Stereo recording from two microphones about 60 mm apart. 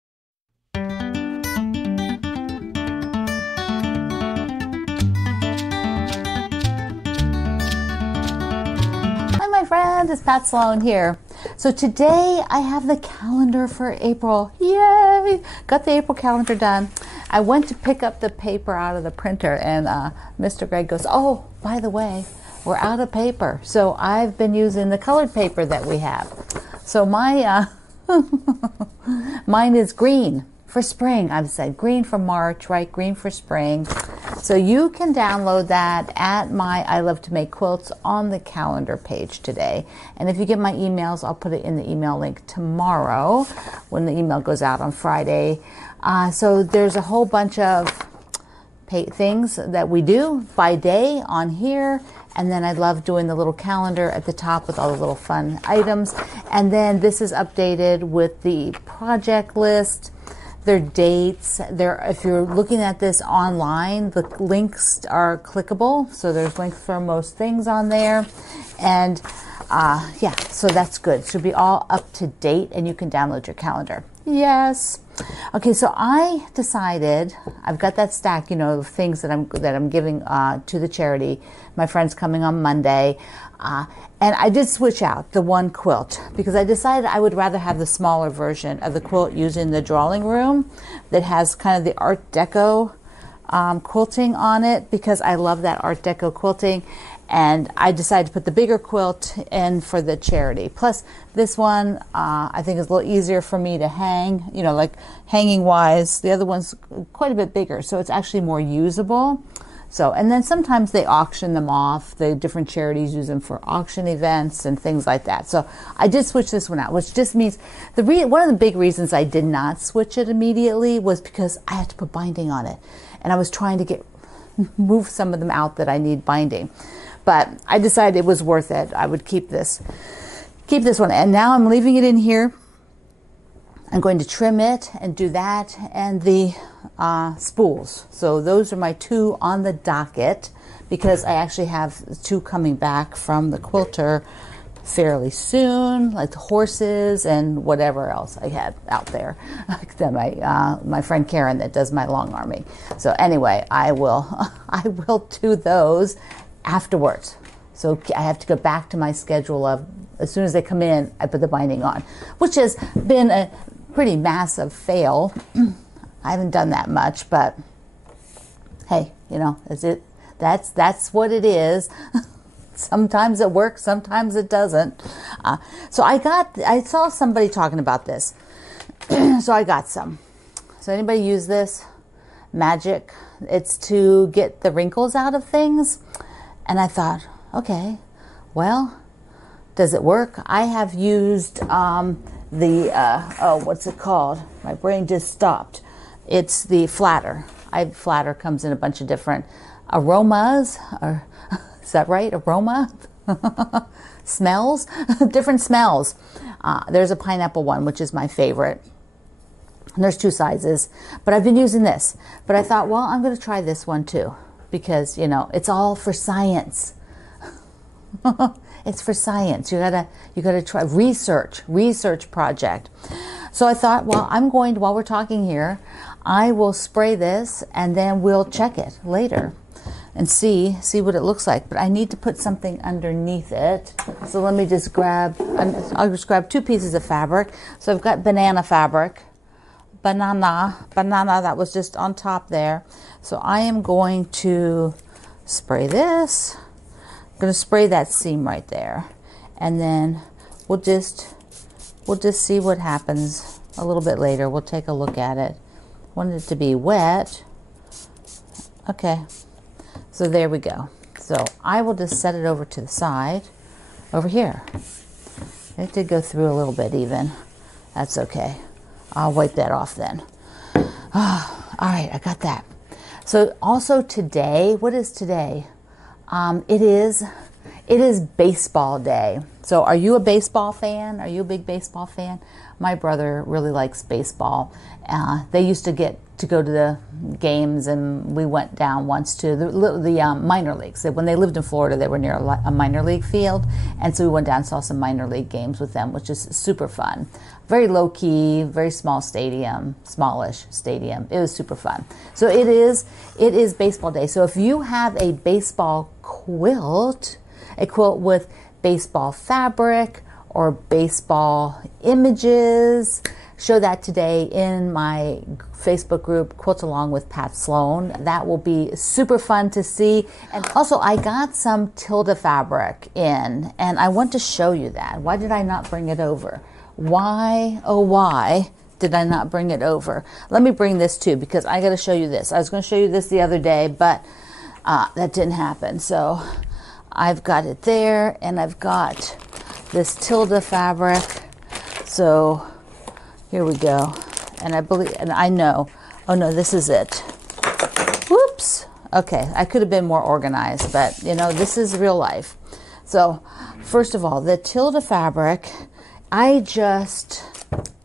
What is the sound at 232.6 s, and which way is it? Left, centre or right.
Speech, right.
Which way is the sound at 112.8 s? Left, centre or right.
Right.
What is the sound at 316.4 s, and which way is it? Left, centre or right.
A woman's voice, centre.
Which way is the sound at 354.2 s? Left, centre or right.
Centre.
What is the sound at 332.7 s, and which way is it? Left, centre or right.
A woman's voice, right.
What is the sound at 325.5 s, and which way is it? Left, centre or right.
A woman's voice, right.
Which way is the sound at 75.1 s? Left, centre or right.
Centre.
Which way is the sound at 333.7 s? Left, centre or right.
Centre.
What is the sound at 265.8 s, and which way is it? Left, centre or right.
A woman's voice, right.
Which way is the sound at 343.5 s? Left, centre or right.
Centre.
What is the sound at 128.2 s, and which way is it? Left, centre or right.
A woman's voice, right.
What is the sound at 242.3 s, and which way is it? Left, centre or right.
A woman's voice, centre.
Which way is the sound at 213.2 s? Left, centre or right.
Centre.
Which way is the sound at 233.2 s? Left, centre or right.
Right.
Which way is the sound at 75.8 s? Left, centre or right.
Right.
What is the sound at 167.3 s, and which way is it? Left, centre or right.
A woman's voice, right.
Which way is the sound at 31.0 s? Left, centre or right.
Centre.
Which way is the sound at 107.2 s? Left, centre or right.
Right.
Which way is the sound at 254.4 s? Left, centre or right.
Centre.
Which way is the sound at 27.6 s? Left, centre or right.
Centre.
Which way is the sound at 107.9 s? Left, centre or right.
Right.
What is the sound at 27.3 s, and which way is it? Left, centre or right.
Speech, centre.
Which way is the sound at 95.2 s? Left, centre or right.
Right.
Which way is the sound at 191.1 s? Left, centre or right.
Right.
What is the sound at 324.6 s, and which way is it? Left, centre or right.
A woman's voice, centre.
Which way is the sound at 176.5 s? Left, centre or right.
Centre.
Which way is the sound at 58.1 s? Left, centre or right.
Right.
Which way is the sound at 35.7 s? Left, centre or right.
Centre.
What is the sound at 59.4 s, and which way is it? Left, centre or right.
A woman's voice, centre.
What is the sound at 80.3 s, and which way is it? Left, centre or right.
A woman's voice, centre.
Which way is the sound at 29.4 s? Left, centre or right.
Right.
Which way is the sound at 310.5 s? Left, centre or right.
Centre.